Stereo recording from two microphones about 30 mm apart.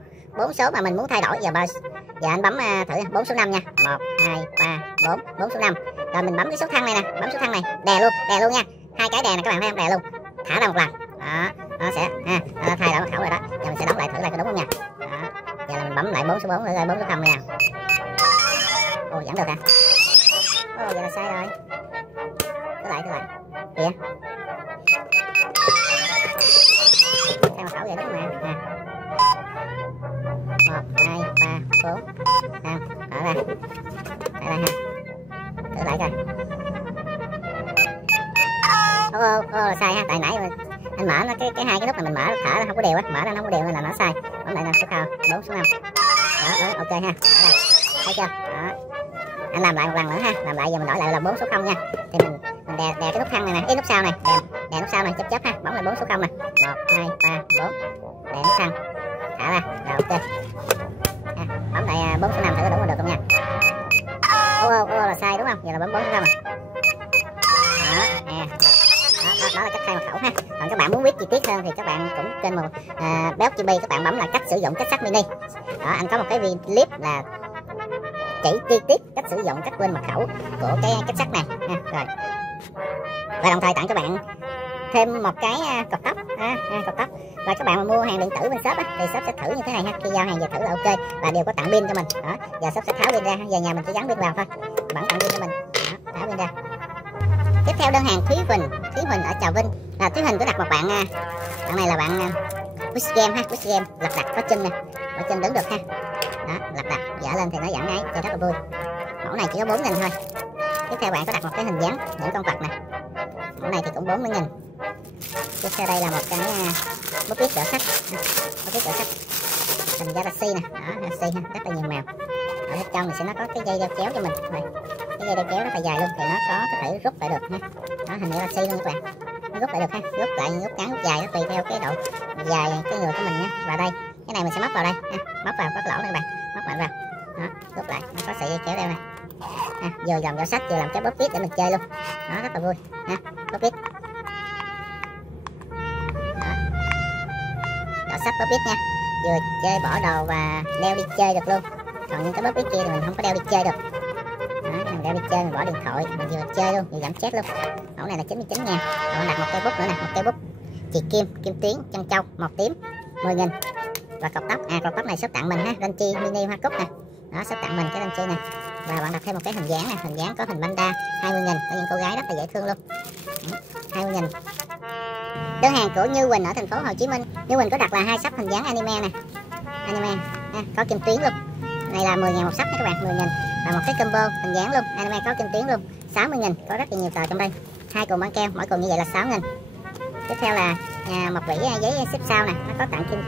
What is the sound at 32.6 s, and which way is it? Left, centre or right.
Music, right.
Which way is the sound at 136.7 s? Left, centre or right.
Right.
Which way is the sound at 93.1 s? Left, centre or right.
Centre.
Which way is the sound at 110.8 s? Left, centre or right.
Centre.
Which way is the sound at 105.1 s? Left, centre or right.
Right.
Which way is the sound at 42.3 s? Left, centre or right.
Right.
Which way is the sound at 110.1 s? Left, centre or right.
Centre.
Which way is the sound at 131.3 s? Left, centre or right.
Right.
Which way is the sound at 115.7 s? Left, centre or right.
Right.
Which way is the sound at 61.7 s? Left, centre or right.
Right.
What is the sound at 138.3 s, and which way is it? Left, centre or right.
Speech, centre.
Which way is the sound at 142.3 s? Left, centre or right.
Centre.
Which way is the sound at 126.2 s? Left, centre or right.
Centre.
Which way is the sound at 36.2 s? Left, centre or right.
Centre.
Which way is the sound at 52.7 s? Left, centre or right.
Right.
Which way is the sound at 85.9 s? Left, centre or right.
Centre.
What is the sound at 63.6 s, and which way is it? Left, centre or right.
Music, right.